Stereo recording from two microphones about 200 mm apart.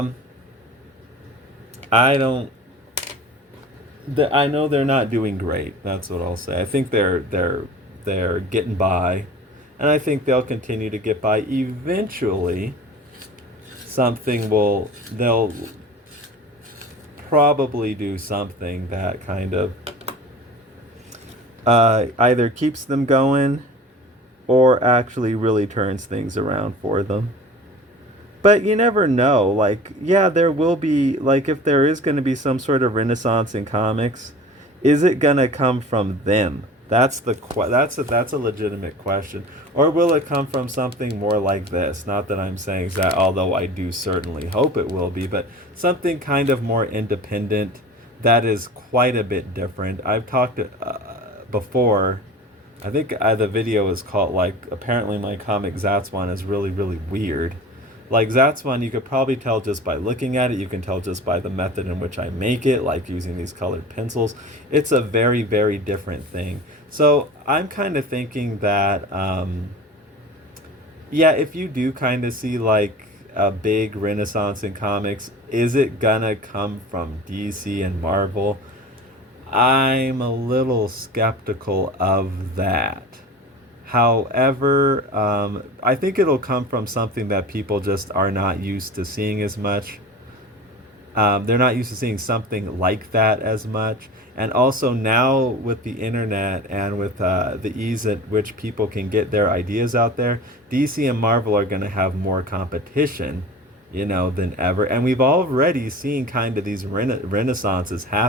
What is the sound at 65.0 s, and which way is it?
Speech, 40° right (ahead or behind).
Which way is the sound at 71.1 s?
45° right (ahead or behind).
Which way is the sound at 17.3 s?
45° right (ahead or behind).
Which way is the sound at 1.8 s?
30° right (ahead or behind).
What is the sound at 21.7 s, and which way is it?
Speech, 35° right (ahead or behind).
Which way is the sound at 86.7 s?
50° right (ahead or behind).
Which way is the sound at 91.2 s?
45° right (ahead or behind).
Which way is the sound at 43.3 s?
40° right (ahead or behind).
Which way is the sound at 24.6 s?
35° right (ahead or behind).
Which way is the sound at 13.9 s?
45° right (ahead or behind).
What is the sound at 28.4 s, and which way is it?
Speech, 35° right (ahead or behind).